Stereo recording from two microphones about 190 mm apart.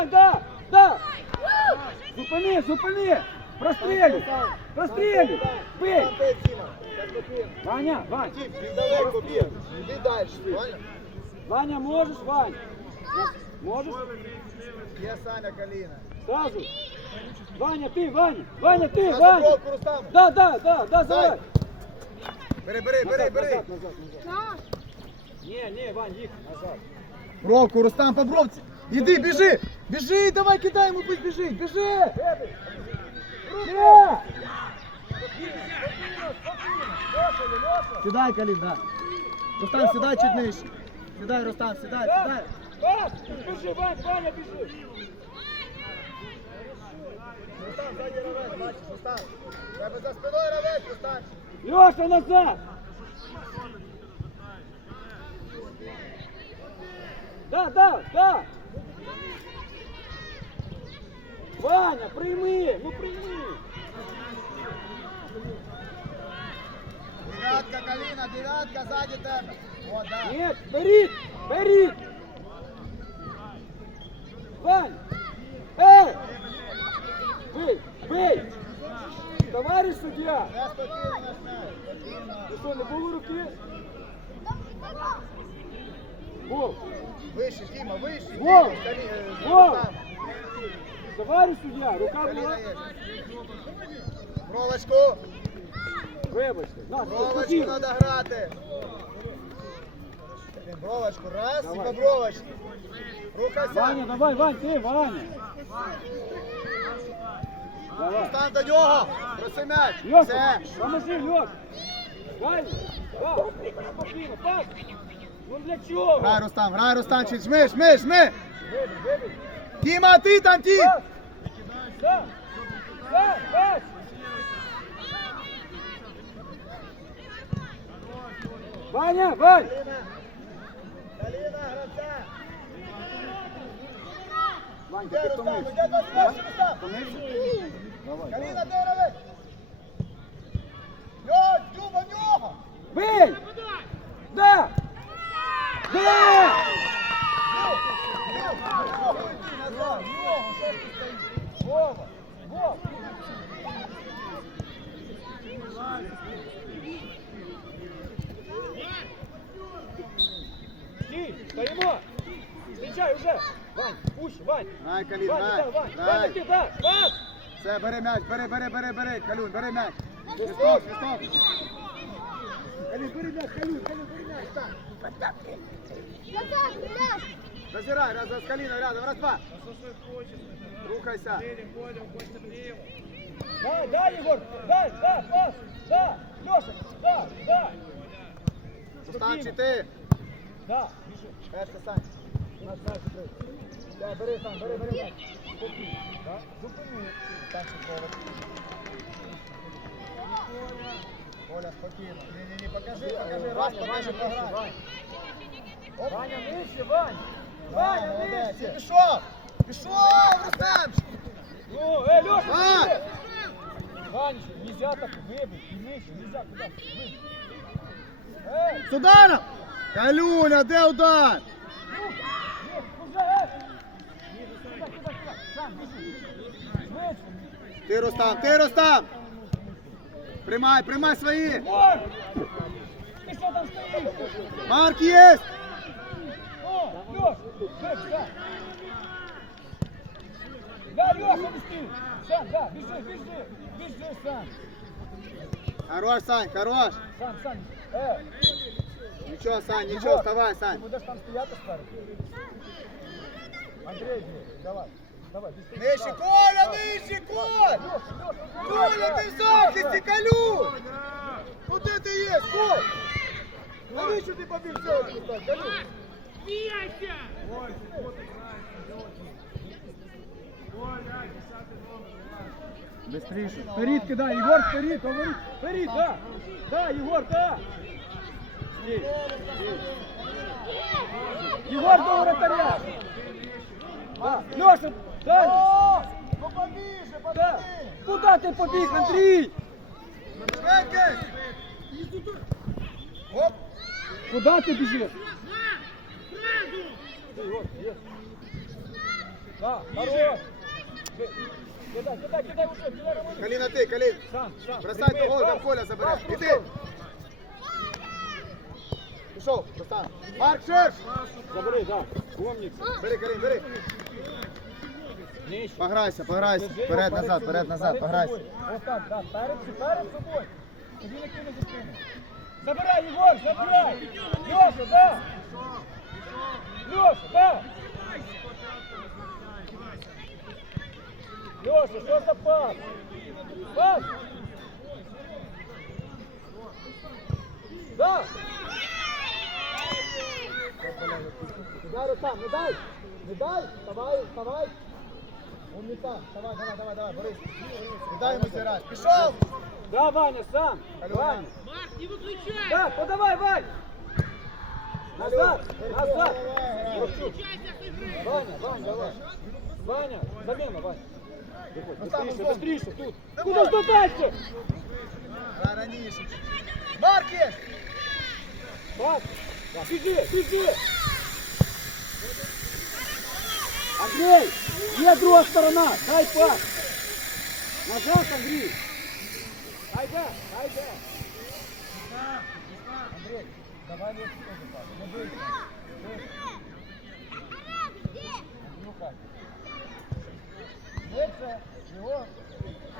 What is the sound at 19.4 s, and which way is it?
Speech, 45° right (ahead or behind).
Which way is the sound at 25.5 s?
40° left (ahead or behind).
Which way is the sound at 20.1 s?
35° left (ahead or behind).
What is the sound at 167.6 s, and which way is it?
Speech, 65° right (ahead or behind).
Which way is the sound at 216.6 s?
90° right.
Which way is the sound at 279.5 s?
10° right (ahead or behind).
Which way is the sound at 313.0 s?
75° right (ahead or behind).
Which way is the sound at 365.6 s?
80° right.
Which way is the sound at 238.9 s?
40° right (ahead or behind).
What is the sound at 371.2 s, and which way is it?
Hiss, 90° right.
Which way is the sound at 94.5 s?
50° right (ahead or behind).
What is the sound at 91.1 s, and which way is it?
Speech, 35° left (ahead or behind).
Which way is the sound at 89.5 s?
35° left (ahead or behind).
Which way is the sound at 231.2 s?
90° right.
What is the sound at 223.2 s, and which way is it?
Run, 25° left (ahead or behind).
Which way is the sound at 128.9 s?
20° left (ahead or behind).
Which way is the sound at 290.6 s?
90° right.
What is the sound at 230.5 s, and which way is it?
Speech, 90° right.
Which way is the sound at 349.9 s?
40° left (ahead or behind).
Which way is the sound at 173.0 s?
50° right (ahead or behind).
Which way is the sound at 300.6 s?
45° right (ahead or behind).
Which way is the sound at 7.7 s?
20° left (ahead or behind).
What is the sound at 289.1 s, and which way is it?
Speech, 70° right (ahead or behind).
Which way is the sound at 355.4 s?
25° left (ahead or behind).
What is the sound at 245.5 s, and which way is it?
Speech, 90° right.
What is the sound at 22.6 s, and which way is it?
Speech, 65° right (ahead or behind).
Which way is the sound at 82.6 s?
20° left (ahead or behind).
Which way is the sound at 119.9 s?
75° right (ahead or behind).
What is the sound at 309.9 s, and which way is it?
Speech, 40° right (ahead or behind).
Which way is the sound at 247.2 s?
25° left (ahead or behind).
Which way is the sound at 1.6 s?
20° left (ahead or behind).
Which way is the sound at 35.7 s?
70° right (ahead or behind).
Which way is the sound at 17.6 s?
35° left (ahead or behind).